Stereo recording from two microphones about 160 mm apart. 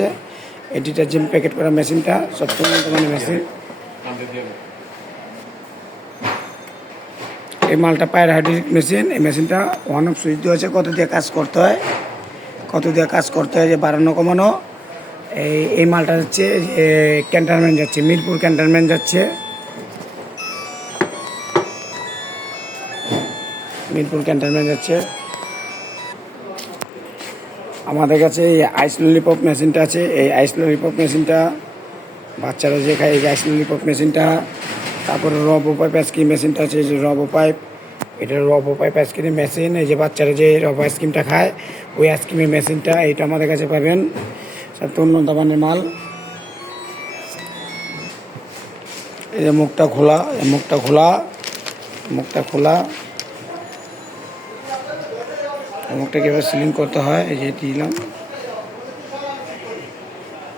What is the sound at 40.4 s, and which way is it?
Speech, centre (ahead or behind).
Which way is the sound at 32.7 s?
10° right (ahead or behind).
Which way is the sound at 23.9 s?
5° right (ahead or behind).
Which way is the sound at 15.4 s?
10° right (ahead or behind).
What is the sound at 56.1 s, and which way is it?
Speech, 5° right (ahead or behind).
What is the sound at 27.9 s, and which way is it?
Speech, 15° right (ahead or behind).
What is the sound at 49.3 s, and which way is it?
Speech, centre (ahead or behind).